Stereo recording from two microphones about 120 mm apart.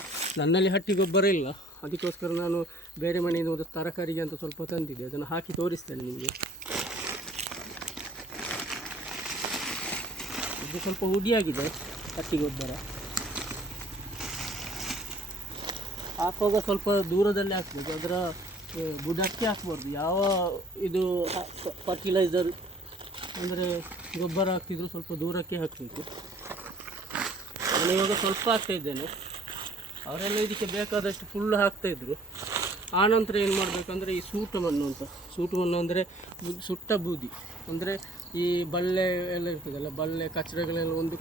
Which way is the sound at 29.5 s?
40° right (ahead or behind).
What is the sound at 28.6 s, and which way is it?
Speech, 20° right (ahead or behind).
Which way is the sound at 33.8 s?
65° left (ahead or behind).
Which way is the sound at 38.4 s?
40° left (ahead or behind).